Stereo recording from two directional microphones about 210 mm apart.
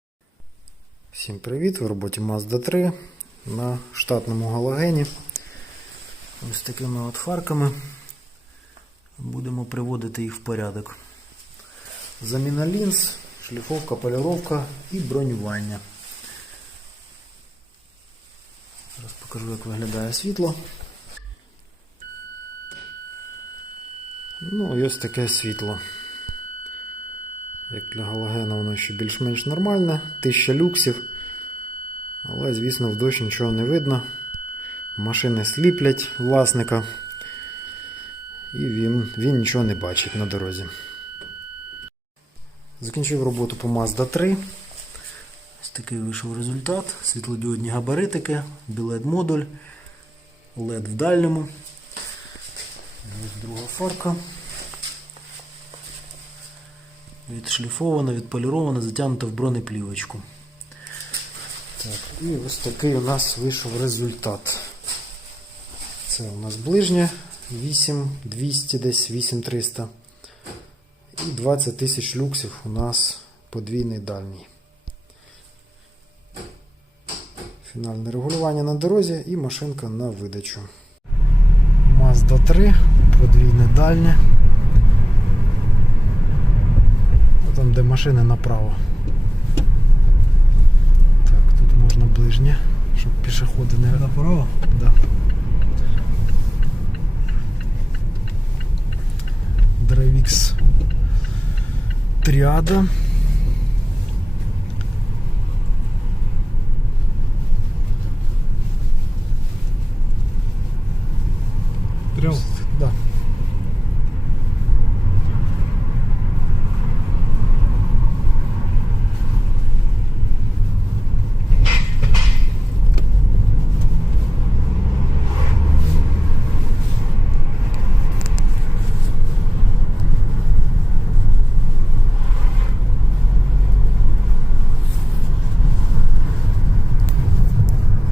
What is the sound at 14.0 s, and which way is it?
Speech, 10° left (ahead or behind).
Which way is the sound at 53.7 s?
15° left (ahead or behind).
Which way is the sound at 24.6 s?
15° left (ahead or behind).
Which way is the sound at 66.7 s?
Centre (ahead or behind).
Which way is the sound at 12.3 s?
15° left (ahead or behind).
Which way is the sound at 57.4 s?
Centre (ahead or behind).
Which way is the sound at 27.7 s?
15° left (ahead or behind).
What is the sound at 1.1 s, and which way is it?
Speech, 10° left (ahead or behind).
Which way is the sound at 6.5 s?
20° left (ahead or behind).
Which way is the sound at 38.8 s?
20° left (ahead or behind).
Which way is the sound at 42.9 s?
10° left (ahead or behind).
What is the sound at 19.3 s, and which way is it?
Speech, 15° left (ahead or behind).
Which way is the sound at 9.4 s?
5° left (ahead or behind).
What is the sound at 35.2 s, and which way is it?
Speech, 10° left (ahead or behind).